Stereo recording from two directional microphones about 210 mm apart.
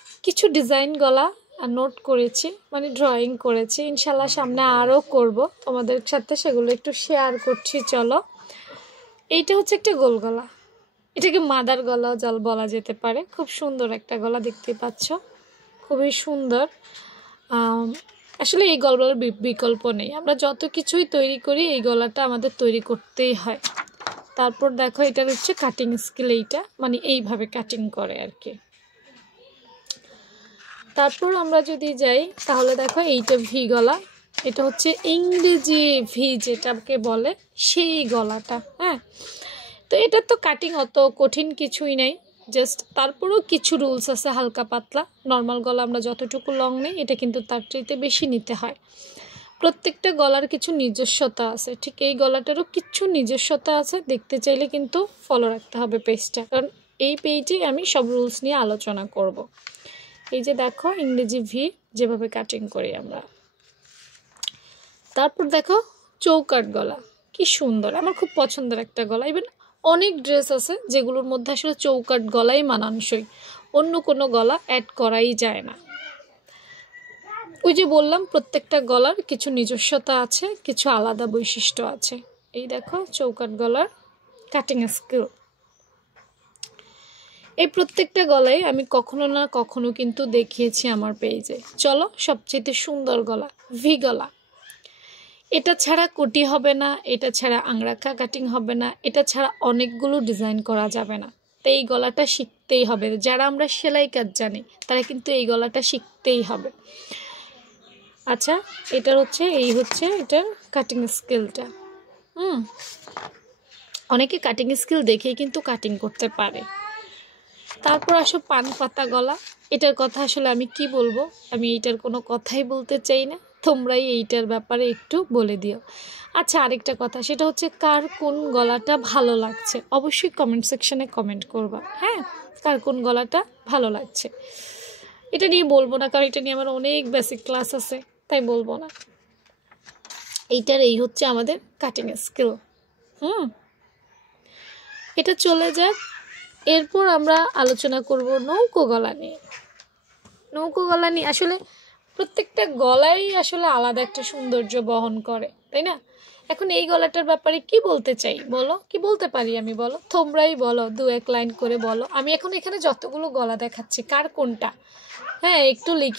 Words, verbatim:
কিছু ডিজাইন গলা নোট করেছি, মানে ড্রয়িং করেছি। ইনশাল্লাহ সামনে আরও করব, তোমাদের সাথে সেগুলো একটু শেয়ার করছি। চলো, এইটা হচ্ছে একটা গোল গলা, এটাকে মাদার গলা জল বলা যেতে পারে। খুব সুন্দর একটা গলা, দেখতে পাচ্ছ, খুবই সুন্দর। আসলে এই গলার বিকল্প নেই, আমরা যত কিছুই তৈরি করি এই গলাটা আমাদের তৈরি করতেই হয়। তারপর দেখো, এটার হচ্ছে কাটিং স্কিল, এইটা মানে এইভাবে কাটিং করে আর কি। তারপর আমরা যদি যাই তাহলে দেখো এইটা ভি গলা, এটা হচ্ছে ইংরেজি ভি যেটাকে বলে সেই গলাটা। হ্যাঁ, তো এটা তো কাটিং অত কঠিন কিছুই নেই, জাস্ট তারপরেও কিছু রুলস আছে হালকা পাতলা। নর্মাল গলা আমরা যতটুকু লং নেই, এটা কিন্তু তার চাইতে বেশি নিতে হয়। প্রত্যেকটা গলার কিছু নিজস্বতা আছে, ঠিক এই গলাটারও কিছু নিজস্বতা আছে। দেখতে চাইলে কিন্তু ফলো রাখতে হবে পেজটা, কারণ এই পেজে আমি সব রুলস নিয়ে আলোচনা করব। এই যে দেখো ইংরেজি ভি যেভাবে কাটিং করি আমরা। তারপর দেখো চৌকাট গলা, কি সুন্দর, আমার খুব পছন্দের একটা গলা। ইভেন অনেক ড্রেস আছে যেগুলোর মধ্যে আসলে চৌকাট গলাই মানানসই, অন্য কোনো গলা অ্যাড করাই যায় না। ওই যে বললাম প্রত্যেকটা গলার কিছু নিজস্বতা আছে, কিছু আলাদা বৈশিষ্ট্য আছে। এই দেখো চৌকাট গলার কাটিং স্কিল। এই প্রত্যেকটা গলাই আমি কখনো না কখনো কিন্তু দেখিয়েছি আমার পেজে। চলো, সবচেয়ে সুন্দর গলা ভি গলা। এটা ছাড়া কোটি হবে না, এটা ছাড়া আংরাখা কাটিং হবে না, এটা ছাড়া অনেকগুলো ডিজাইন করা যাবে না। তো এই গলাটা শিখতেই হবে। যারা আমরা সেলাই কাজ জানি তারা কিন্তু এই গলাটা শিখতেই হবে। আচ্ছা, এটার হচ্ছে এই হচ্ছে এটার কাটিং স্কিলটা। হুম অনেকে কাটিং স্কিল দেখেই কিন্তু কাটিং করতে পারে। তারপর আসো পান পাতা গলা। এটার কথা আসলে আমি কি বলবো, আমি এইটার কোনো কথাই বলতে চাই না, তোমরাই এইটার ব্যাপারে একটু বলে দিও। আচ্ছা, আরেকটা কথা, সেটা হচ্ছে কার কোন গলাটা ভালো লাগছে অবশ্যই কমেন্ট সেকশনে কমেন্ট করবা। হ্যাঁ, কার কোন গলাটা ভালো লাগছে এটা নিয়ে বলবো না, কারণ এটা নিয়ে আমার অনেক বেসিক ক্লাস আছে, তাই বলবো না। এইটার এই হচ্ছে আমাদের কাটিং স্কিল। হুম এটা চলে যাক। এরপর আমরা আলোচনা করব নৌকো গলা নিয়ে। নৌকো গলা নিয়ে আসলে প্রত্যেকটা গলাই আসলে আলাদা একটা সৌন্দর্য বহন করে, তাই না? এখন এই গলাটার ব্যাপারে কি বলতে চাই বলো, কি বলতে পারি আমি বলো, তোমরাই বলো, দু এক লাইন করে বলো। আমি এখন এখানে যতগুলো গলা দেখাচ্ছি কার কোনটা, হ্যাঁ একটু লিখে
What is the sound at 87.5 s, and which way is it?
A woman's voice, 30° right (ahead or behind).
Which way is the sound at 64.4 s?
30° right (ahead or behind).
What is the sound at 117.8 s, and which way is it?
A woman's voice, 30° right (ahead or behind).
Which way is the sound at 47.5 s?
30° right (ahead or behind).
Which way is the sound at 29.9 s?
25° right (ahead or behind).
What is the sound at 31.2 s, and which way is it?
A child's voice, 25° right (ahead or behind).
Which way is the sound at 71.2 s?
25° right (ahead or behind).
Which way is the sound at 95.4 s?
30° right (ahead or behind).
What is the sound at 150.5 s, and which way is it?
A woman's voice, 10° right (ahead or behind).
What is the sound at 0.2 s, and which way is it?
Speech, 25° right (ahead or behind).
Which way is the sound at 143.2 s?
30° right (ahead or behind).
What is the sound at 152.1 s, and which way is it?
A woman's voice, 25° right (ahead or behind).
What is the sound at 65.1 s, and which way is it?
A woman's voice, 30° right (ahead or behind).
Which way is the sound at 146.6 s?
25° right (ahead or behind).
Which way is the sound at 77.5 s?
25° right (ahead or behind).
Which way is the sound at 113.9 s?
30° right (ahead or behind).